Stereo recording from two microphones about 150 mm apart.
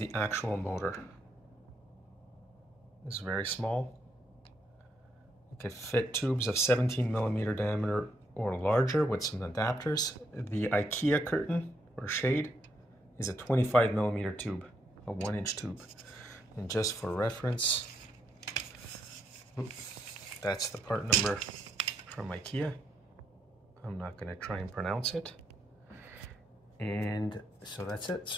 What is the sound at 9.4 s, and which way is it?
Speech, 20° left (ahead or behind).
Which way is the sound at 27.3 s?
30° left (ahead or behind).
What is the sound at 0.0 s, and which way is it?
Speech, 15° left (ahead or behind).